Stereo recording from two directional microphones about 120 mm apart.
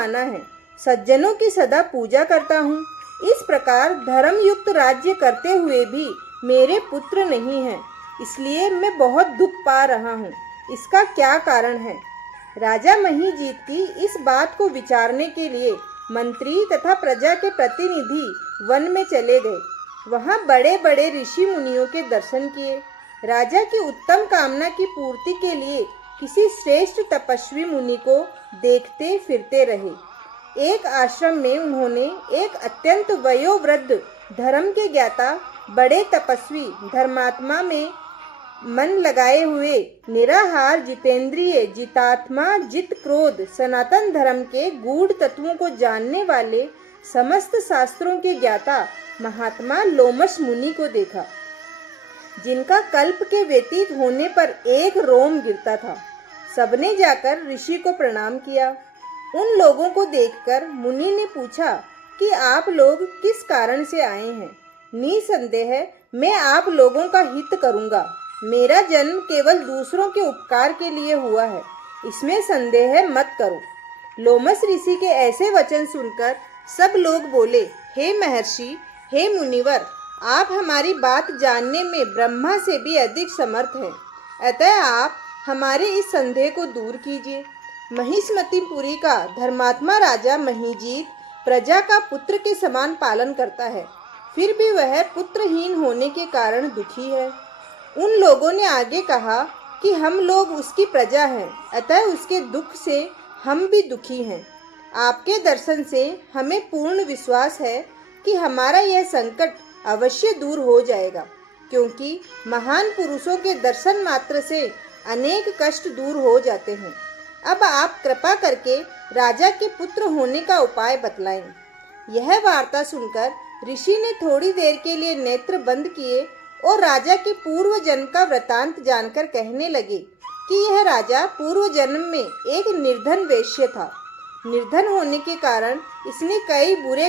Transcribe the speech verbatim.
आना है। सज्जनों की सदा पूजा करता हूँ। इस प्रकार धर्मयुक्त राज्य करते हुए भी मेरे पुत्र नहीं हैं, इसलिए मैं बहुत दुख पा रहा हूँ। इसका क्या कारण है? राजा महीजीत की इस बात को विचारने के लिए मंत्री तथा प्रजा के प्रतिनिधि वन में चले गए। वहाँ बड़े बड़े ऋषि मुनियों के दर्शन किए। राजा की उत्तम कामना की पूर्ति के लिए किसी श्रेष्ठ तपस्वी मुनि को देखते फिरते रहे। एक आश्रम में उन्होंने एक अत्यंत वयोवृद्ध धर्म के ज्ञाता बड़े तपस्वी धर्मात्मा में मन लगाए हुए निराहार जितेंद्रिय जितात्मा जित क्रोध सनातन धर्म के गूढ़ तत्वों को जानने वाले समस्त शास्त्रों के ज्ञाता महात्मा लोमश मुनि को देखा, जिनका कल्प के व्यतीत होने पर एक रोम गिरता था। सबने जाकर ऋषि को प्रणाम किया। उन लोगों को देखकर मुनि ने पूछा कि आप लोग किस कारण से आए हैं? निसंदेह मैं आप लोगों का हित करूंगा। मेरा जन्म केवल दूसरों के उपकार के लिए हुआ है, इसमें संदेह मत करो। लोमश ऋषि के ऐसे वचन सुनकर सब लोग बोले, हे महर्षि, हे मुनिवर, आप हमारी बात जानने में ब्रह्मा से भी अधिक समर्थ हैं, अतः आप हमारे इस संदेह को दूर कीजिए। महिष्मतिपुरी का धर्मात्मा राजा महीजीत प्रजा का पुत्र के समान पालन करता है, फिर भी वह पुत्रहीन होने के कारण दुखी है। उन लोगों ने आगे कहा कि हम लोग उसकी प्रजा हैं, अतः उसके दुख से हम भी दुखी हैं। आपके दर्शन से हमें पूर्ण विश्वास है कि हमारा यह संकट अवश्य दूर हो जाएगा, क्योंकि महान पुरुषों के दर्शन मात्र से अनेक कष्ट दूर हो जाते हैं। अब आप कृपा करके राजा के पुत्र होने का उपाय बतलाएं। यह वार्ता सुनकर ऋषि ने थोड़ी देर के लिए नेत्र बंद किए और राजा के पूर्व जन्म का वृतांत जानकर कहने लगे कि यह राजा पूर्व जन्म में एक निर्धन वैश्य था। निर्धन होने के कारण इसने कई बुरे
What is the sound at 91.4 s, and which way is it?
A woman's voice, 25° right (ahead or behind).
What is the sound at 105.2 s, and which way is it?
A woman's voice, 25° right (ahead or behind).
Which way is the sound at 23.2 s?
20° right (ahead or behind).